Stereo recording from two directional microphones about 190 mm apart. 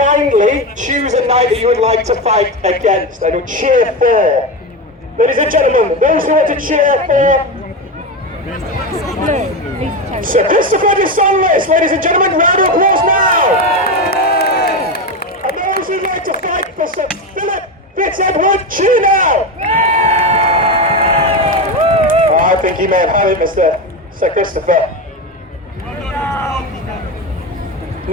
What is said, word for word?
Finally, choose a knight that you would like to fight against and cheer for. Ladies and gentlemen, those who want to cheer for Sir Christopher de Senlis, ladies and gentlemen, round of applause now! And those who would like to fight for Sir Philip Fitz-Edward, cheer now! Oh, I think he may have had it, Mister Sir Christopher.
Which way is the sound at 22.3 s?
45° right (ahead or behind).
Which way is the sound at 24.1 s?
45° right (ahead or behind).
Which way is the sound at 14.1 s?
55° left (ahead or behind).